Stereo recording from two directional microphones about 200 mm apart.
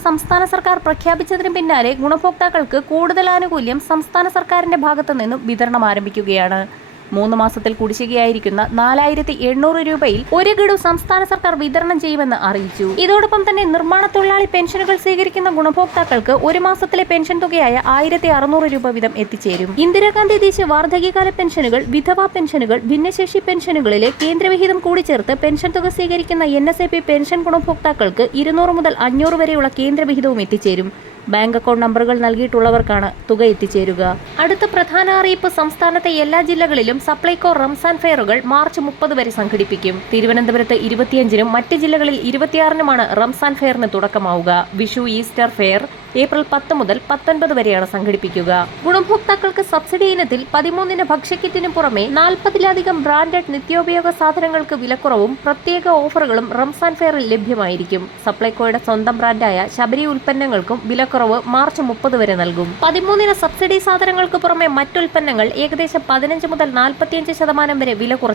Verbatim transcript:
സംസ്ഥാന സർക്കാർ പ്രഖ്യാപിച്ചതിന് പിന്നാലെ ഗുണഭോക്താക്കൾക്ക് കൂടുതൽ ആനുകൂല്യം സംസ്ഥാന സർക്കാരിന്റെ ഭാഗത്തു നിന്നും വിതരണം ആരംഭിക്കുകയാണ്. മൂന്ന് മാസത്തിൽ കുടിശ്ശികയായിരിക്കുന്ന നാലായിരത്തി എണ്ണൂറ് രൂപയിൽ ഒരു ഗഡു സംസ്ഥാന സർക്കാർ വിതരണം ചെയ്യുമെന്ന് അറിയിച്ചു. ഇതോടൊപ്പം തന്നെ നിർമ്മാണ തൊഴിലാളി പെൻഷനുകൾ സ്വീകരിക്കുന്ന ഗുണഭോക്താക്കൾക്ക് ഒരു മാസത്തിലെ പെൻഷൻ തുകയായ ആയിരത്തി അറുന്നൂറ് രൂപ വീതം എത്തിച്ചേരും. ഇന്ദിരാഗാന്ധി ദേശീയ വാർദ്ധക്യകാല പെൻഷനുകൾ, വിധവാ പെൻഷനുകൾ, ഭിന്നശേഷി പെൻഷനുകളിലെ കേന്ദ്രവിഹിതം കൂടി ചേർത്ത് പെൻഷൻ തുക സ്വീകരിക്കുന്ന N S A P pension ഗുണഭോക്താക്കൾക്ക് ഇരുന്നൂറ് മുതൽ അഞ്ഞൂറ് വരെയുള്ള കേന്ദ്രവിഹിതവും എത്തിച്ചേരും. ബാങ്ക് അക്കൗണ്ട് നമ്പറുകൾ നൽകിയിട്ടുള്ളവർക്കാണ് തുക എത്തിച്ചേരുക. അടുത്ത പ്രധാന അറിയിപ്പ്: സംസ്ഥാനത്തെ എല്ലാ ജില്ലകളിലും സപ്ലൈകോ റംസാൻ ഫെയറുകൾ മാർച്ച് മുപ്പത് വരെ സംഘടിപ്പിക്കും. തിരുവനന്തപുരത്ത് ഇരുപത്തിയഞ്ചിനും മറ്റ് ജില്ലകളിൽ ഇരുപത്തിയാറിനുമാണ് Ramzan ഫെയറിന് തുടക്കമാവുക. Vishu, Easter fair April പത്ത് മുതൽ പത്തൊൻപത് വരെയാണ് സംഘടിപ്പിക്കുക. ഗുണഭോക്താക്കൾക്ക് സബ്സിഡി ഇനത്തിൽ പതിമൂന്നിന് ഭക്ഷ്യക്കിറ്റിന് പുറമെ നാൽപ്പതിലധികം ബ്രാൻഡഡ് നിത്യോപയോഗ സാധനങ്ങൾക്ക് വിലക്കുറവും പ്രത്യേക ഓഫറുകളും റംസാൻ ഫെയറിൽ ലഭ്യമായിരിക്കും. സപ്ലൈകോയുടെ സ്വന്തം ബ്രാൻഡായ ശബരി ഉൽപ്പന്നങ്ങൾക്കും വിലക്കുറവ് മാർച്ച് മുപ്പത് വരെ നൽകും. പതിമൂന്നിന് സബ്സിഡി സാധനങ്ങൾക്ക് പുറമെ മറ്റുൽപ്പന്നങ്ങൾ ഏകദേശം പതിനഞ്ച് മുതൽ നാൽപ്പത്തിയഞ്ച് ശതമാനം വരെ വില കുറച്ച്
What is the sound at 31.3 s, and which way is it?
A woman's voice, 30° right (ahead or behind).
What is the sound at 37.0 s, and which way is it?
A woman's voice, 30° right (ahead or behind).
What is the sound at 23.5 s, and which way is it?
Speech, 30° right (ahead or behind).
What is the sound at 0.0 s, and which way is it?
A woman's voice, 30° right (ahead or behind).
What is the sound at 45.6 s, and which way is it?
Speech, 25° right (ahead or behind).